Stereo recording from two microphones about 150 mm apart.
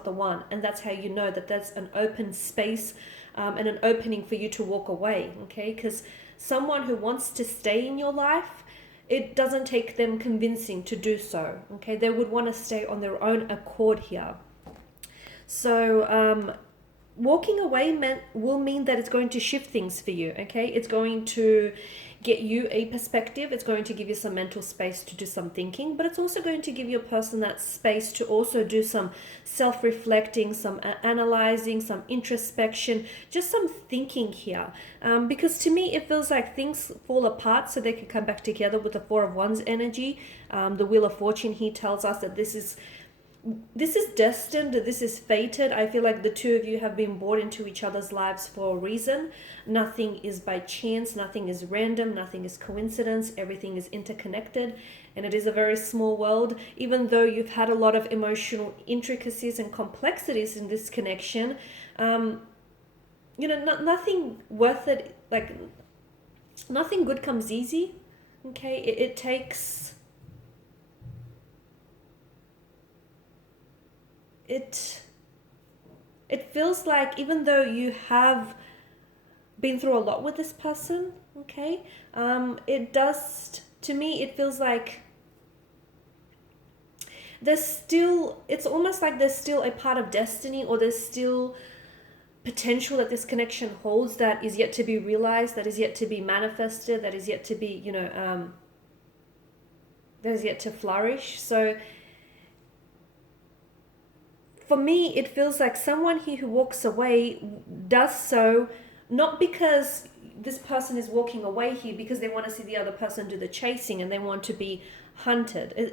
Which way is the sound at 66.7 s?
50° right (ahead or behind).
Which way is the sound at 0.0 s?
50° right (ahead or behind).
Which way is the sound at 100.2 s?
50° right (ahead or behind).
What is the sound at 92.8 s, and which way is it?
A woman's voice, 45° right (ahead or behind).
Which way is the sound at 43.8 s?
50° right (ahead or behind).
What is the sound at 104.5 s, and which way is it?
A woman's voice, 55° right (ahead or behind).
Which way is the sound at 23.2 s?
45° right (ahead or behind).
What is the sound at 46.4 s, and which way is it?
Speech, 45° right (ahead or behind).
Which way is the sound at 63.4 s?
45° right (ahead or behind).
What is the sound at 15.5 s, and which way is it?
A woman's voice, 55° right (ahead or behind).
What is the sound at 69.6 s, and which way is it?
Spray, 45° right (ahead or behind).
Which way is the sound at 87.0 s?
50° right (ahead or behind).